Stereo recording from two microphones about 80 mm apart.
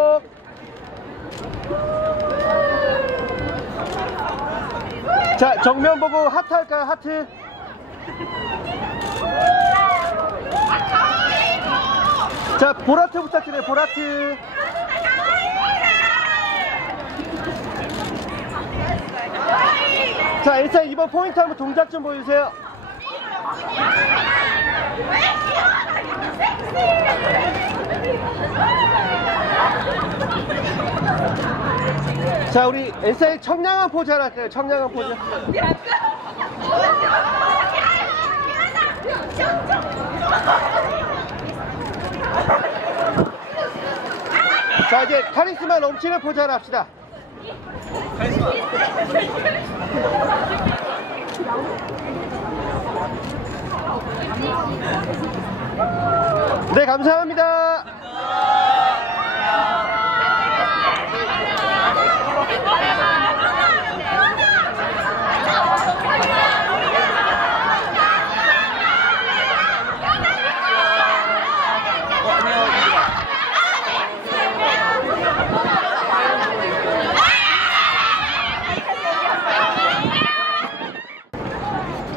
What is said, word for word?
자, 정면 보고 하트 할까요? 하트. 자, 보라트 부탁드려요. 보라트. 자, 일단 이번 포인트 한번 동작 좀 보여주세요. 자, 우리 에스아이 청량한 포즈 하나 할까요? 청량한 포즈. 자, 이제 카리스마 넘치는 포즈 하나 합시다. 카리스마. 네, 감사합니다.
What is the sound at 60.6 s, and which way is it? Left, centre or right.
Run, centre.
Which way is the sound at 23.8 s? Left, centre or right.
Right.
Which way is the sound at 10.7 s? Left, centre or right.
Right.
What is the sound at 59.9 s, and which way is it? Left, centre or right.
Run, centre.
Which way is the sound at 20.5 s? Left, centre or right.
Left.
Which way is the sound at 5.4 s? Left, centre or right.
Left.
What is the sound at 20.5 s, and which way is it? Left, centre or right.
A man's voice, left.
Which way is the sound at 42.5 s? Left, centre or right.
Right.